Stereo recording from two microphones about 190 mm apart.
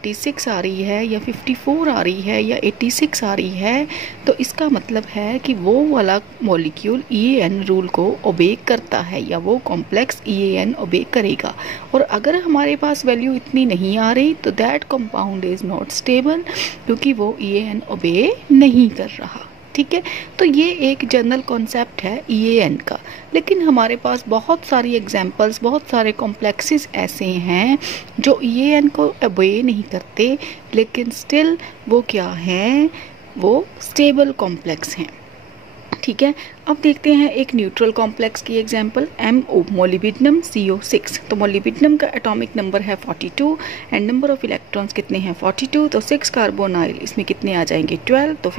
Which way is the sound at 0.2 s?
40° right (ahead or behind).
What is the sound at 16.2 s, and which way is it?
A woman's voice, 35° right (ahead or behind).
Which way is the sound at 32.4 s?
45° right (ahead or behind).